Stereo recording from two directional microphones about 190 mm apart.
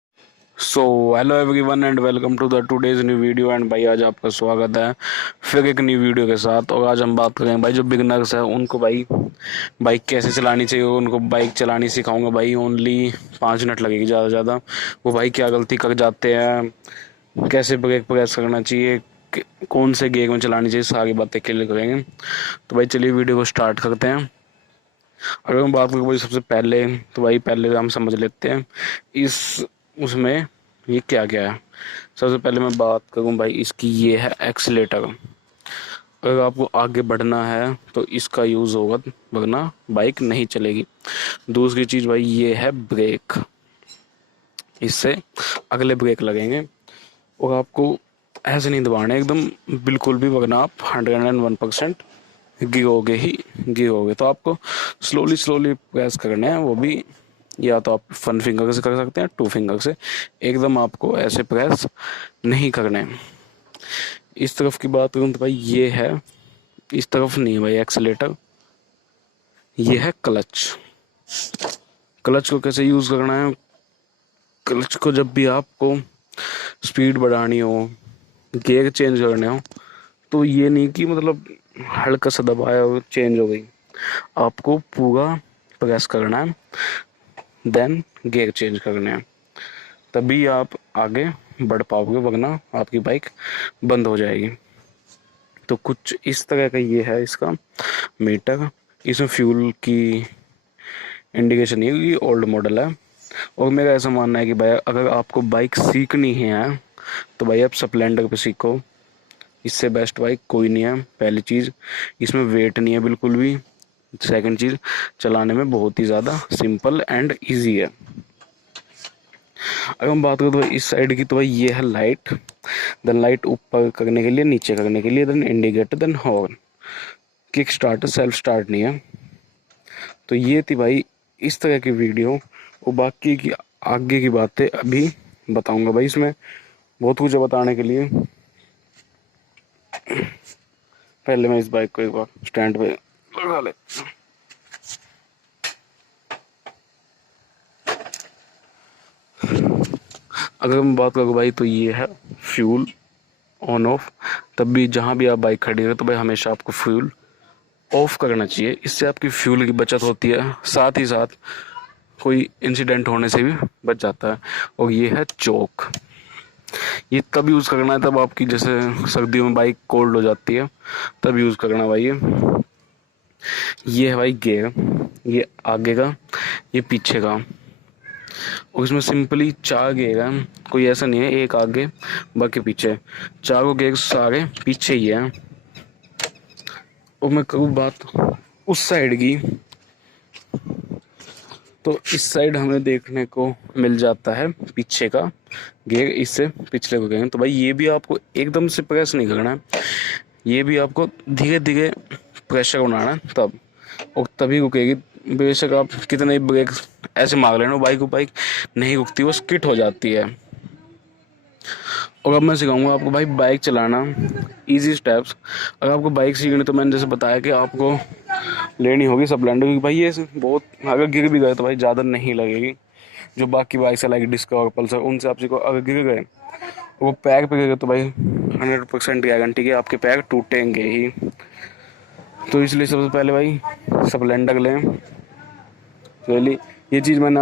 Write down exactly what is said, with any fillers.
So hello everyone and welcome to the today's new video. And भाई आज आपका स्वागत है फिर एक न्यू वीडियो के साथ। और आज हम बात करेंगे भाई जो बिगनर्स है उनको भाई बाइक कैसे चलानी चाहिए। उनको बाइक चलानी सिखाऊंगा भाई। ओनली पाँच मिनट लगेगी ज़्यादा से ज़्यादा। वो भाई क्या गलती कर जाते हैं, कैसे ब्रेक प्रेस करना चाहिए, कौन से गियर में चलानी चाहिए, सारी बातें क्लियर करेंगे। तो भाई चलिए वीडियो को स्टार्ट करते हैं। अगर मैं बात करूँ भाई सबसे पहले तो भाई पहले हम समझ लेते हैं इस उसमें ये क्या क्या है। सबसे पहले मैं बात करूं भाई इसकी, ये है एक्सीलेटर। अगर आपको आगे बढ़ना है तो इसका यूज़ होगा, वरना बाइक नहीं चलेगी। दूसरी चीज़ भाई ये है ब्रेक, इससे अगले ब्रेक लगेंगे। और आपको ऐसे नहीं दबाना एकदम बिल्कुल भी, वरना आप हंड्रेड एंड वन परसेंट गिरोगे ही गिरोगे। तो आपको स्लोली स्लोली प्रेस करना है, वो भी या तो आप वन फिंगर से कर सकते हैं, टू फिंगर से। एकदम आपको ऐसे प्रेस नहीं करना है। इस तरफ की बात करूँ तो भाई ये है, इस तरफ नहीं है भाई एक्सीलेटर, ये है क्लच। क्लच को कैसे यूज़ करना है, क्लच को जब भी आपको स्पीड बढ़ानी हो, गियर चेंज करने हो, तो ये नहीं कि मतलब हल्का सा दबाया और चेंज हो गई। आपको पूरा प्रेस करना है, देन गियर चेंज करने हैं, तभी आप आगे बढ़ पाओगे, वरना आपकी बाइक बंद हो जाएगी। तो कुछ इस तरह का ये है इसका मीटर। इसमें फ्यूल की इंडिकेशन नहीं होगी, ओल्ड मॉडल है। और मेरा ऐसा मानना है कि भाई अगर आपको बाइक सीखनी है तो भाई आप स्प्लेंडर पे सीखो, इससे बेस्ट बाइक कोई नहीं है। पहली चीज़ इसमें वेट नहीं है बिल्कुल भी। सेकंड चीज़ चलाने में बहुत ही ज़्यादा सिंपल एंड इजी है। अगर हम बात करें तो इस साइड की, तो भाई ये है लाइट। देन लाइट ऊपर करने के लिए, नीचे करने के लिए, then indicator, then horn. Kick start, self start नहीं है। तो ये थी भाई इस तरह की वीडियो। और बाकी की आगे की बातें अभी बताऊंगा भाई। इसमें बहुत कुछ बताने के लिए। पहले मैं इस बाइक को एक बार स्टैंड पे लगा ले। अगर मैं बात करूँ भाई तो ये है फ्यूल ऑन ऑफ। तब भी जहाँ भी आप बाइक खड़ी है तो भाई हमेशा आपको फ्यूल ऑफ करना चाहिए। इससे आपकी फ्यूल की बचत होती है, साथ ही साथ कोई इंसिडेंट होने से भी बच जाता है। और ये है चोक। ये तब यूज़ करना है तब आपकी, जैसे सर्दियों में बाइक कोल्ड हो जाती है तब यूज़ करना भाई। ये ये है भाई गियर, ये आगे का, ये पीछे का। और इसमें सिंपली चार गियर हैं, कोई ऐसा नहीं है एक आगे बाकी पीछे। चारों गियर सारे पीछे ही हैं। और मैं करूँ बात उस साइड की, तो इस साइड हमें देखने को मिल जाता है पीछे का गियर, इससे पिछले को गियर। तो भाई ये भी आपको एकदम से प्रेस नहीं करना है, ये भी आपको धीरे धीरे प्रेशर बनाना है तब, और तभी रुकेगी। बेशक आप कितने ब्रेक ऐसे मार लेना, बाइक को बाइक नहीं रुकती, वो स्किट हो जाती है। और अब मैं सिखाऊंगा आपको भाई बाइक चलाना, इजी स्टेप्स। अगर आपको बाइक सीखनी तो मैंने जैसे बताया कि आपको लेनी होगी स्प्लेंडर, क्योंकि भाई ये बहुत, अगर गिर भी गए तो भाई ज़्यादा नहीं लगेगी। जो बाकी बाइक है लाइक डिस्कवर, पल्सर, उनसे आप सीखो। अगर गिर गए वो पैर पे गिर गए तो भाई हंड्रेड परसेंट गारंटी कि आपके पैर टूटेंगे ही। तो इसलिए सबसे पहले भाई स्प्लेंडर लें। पहले ये चीज़ मैंने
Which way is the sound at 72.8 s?
15° left (ahead or behind).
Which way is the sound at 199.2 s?
50° left (ahead or behind).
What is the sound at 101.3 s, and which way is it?
Speech, 45° left (ahead or behind).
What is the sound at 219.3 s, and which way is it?
Speech, 10° left (ahead or behind).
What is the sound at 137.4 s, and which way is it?
Speech, 15° left (ahead or behind).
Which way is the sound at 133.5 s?
50° left (ahead or behind).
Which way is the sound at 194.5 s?
60° left (ahead or behind).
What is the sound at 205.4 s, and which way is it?
Speech, 60° left (ahead or behind).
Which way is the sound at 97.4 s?
45° left (ahead or behind).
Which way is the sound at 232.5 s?
55° left (ahead or behind).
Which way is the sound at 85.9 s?
45° left (ahead or behind).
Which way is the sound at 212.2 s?
45° left (ahead or behind).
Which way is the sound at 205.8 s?
40° left (ahead or behind).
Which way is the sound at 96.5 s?
15° left (ahead or behind).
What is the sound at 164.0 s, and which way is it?
Speech, 30° left (ahead or behind).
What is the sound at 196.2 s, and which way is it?
Speech, 20° left (ahead or behind).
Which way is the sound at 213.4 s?
25° left (ahead or behind).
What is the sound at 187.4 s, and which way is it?
Speech, 50° left (ahead or behind).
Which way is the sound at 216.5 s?
30° left (ahead or behind).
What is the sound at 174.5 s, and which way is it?
Speech, 20° left (ahead or behind).